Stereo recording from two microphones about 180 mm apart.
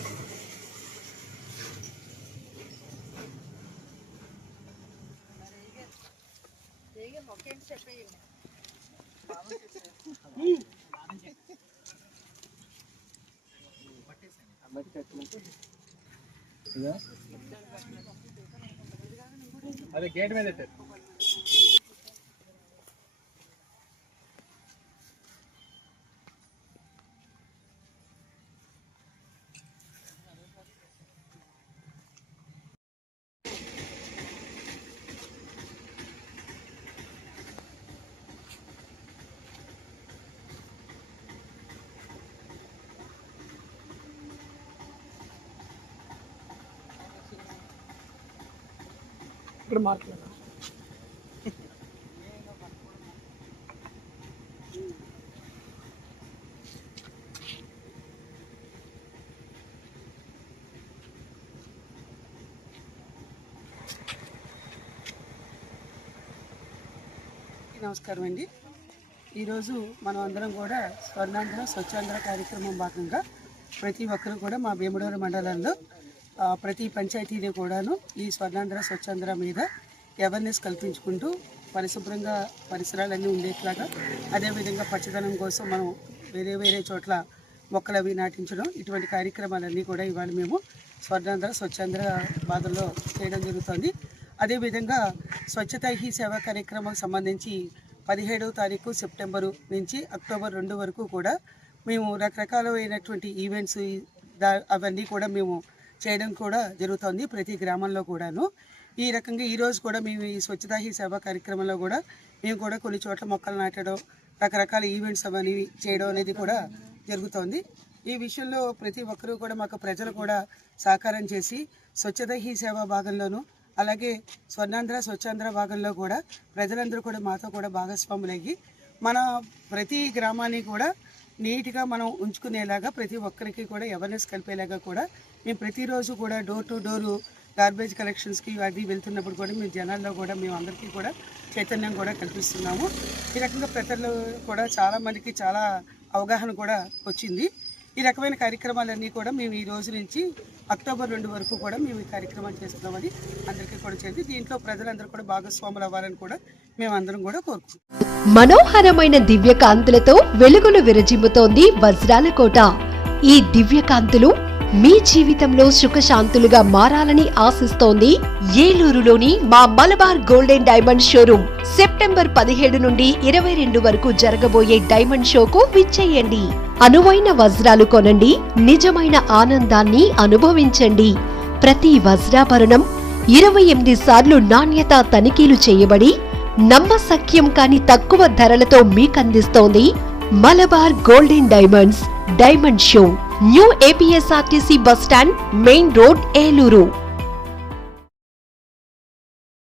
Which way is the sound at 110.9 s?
5° right (ahead or behind).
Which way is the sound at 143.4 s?
10° left (ahead or behind).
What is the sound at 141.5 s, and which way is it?
Speech, 10° left (ahead or behind).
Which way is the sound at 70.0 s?
5° left (ahead or behind).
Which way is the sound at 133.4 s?
10° left (ahead or behind).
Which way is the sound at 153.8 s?
5° left (ahead or behind).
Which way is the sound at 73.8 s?
5° left (ahead or behind).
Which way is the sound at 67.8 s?
5° left (ahead or behind).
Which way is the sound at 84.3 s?
Centre (ahead or behind).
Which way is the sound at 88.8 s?
5° right (ahead or behind).